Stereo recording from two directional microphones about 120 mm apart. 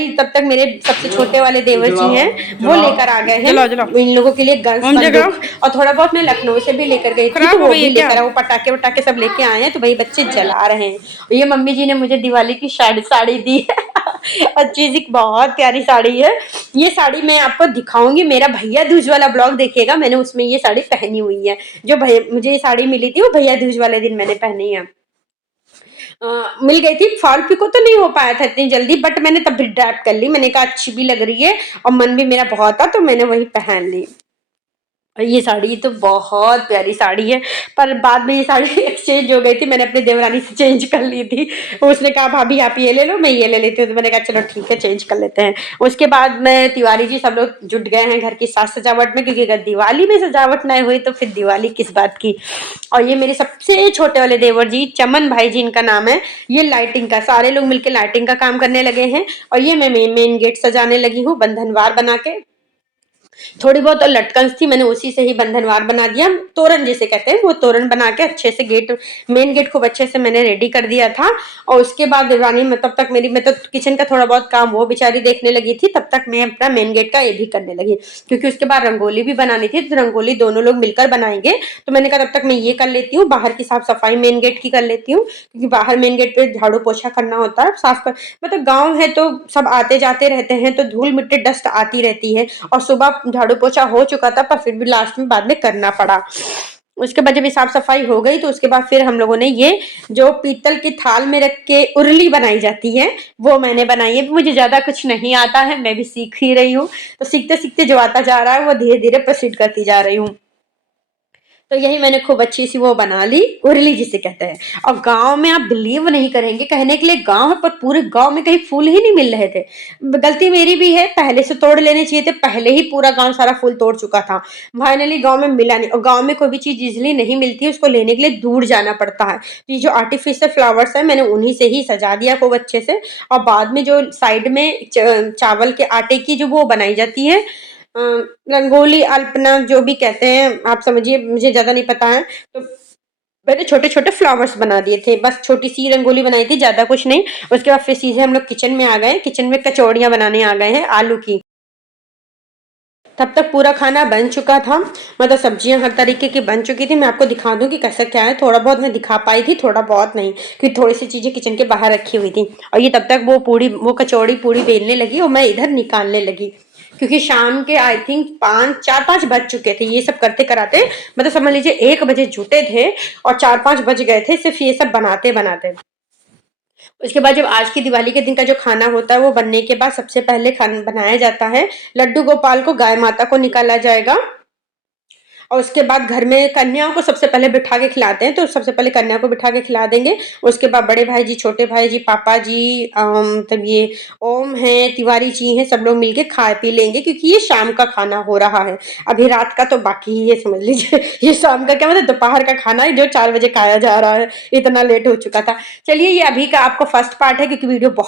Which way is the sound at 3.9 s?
35° right (ahead or behind).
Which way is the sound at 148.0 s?
30° right (ahead or behind).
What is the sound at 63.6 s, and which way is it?
A woman's voice, 25° right (ahead or behind).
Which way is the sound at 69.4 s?
35° right (ahead or behind).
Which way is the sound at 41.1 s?
10° right (ahead or behind).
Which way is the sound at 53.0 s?
25° right (ahead or behind).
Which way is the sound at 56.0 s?
30° right (ahead or behind).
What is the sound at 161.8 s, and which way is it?
A woman's voice, 35° right (ahead or behind).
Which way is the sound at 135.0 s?
35° right (ahead or behind).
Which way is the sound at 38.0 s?
15° right (ahead or behind).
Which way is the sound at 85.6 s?
35° right (ahead or behind).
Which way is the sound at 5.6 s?
25° right (ahead or behind).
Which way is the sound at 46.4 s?
15° right (ahead or behind).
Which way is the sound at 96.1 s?
15° right (ahead or behind).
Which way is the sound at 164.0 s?
25° right (ahead or behind).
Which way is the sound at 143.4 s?
25° right (ahead or behind).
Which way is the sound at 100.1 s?
30° right (ahead or behind).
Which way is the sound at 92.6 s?
30° right (ahead or behind).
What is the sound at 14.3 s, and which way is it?
A woman's voice, 55° right (ahead or behind).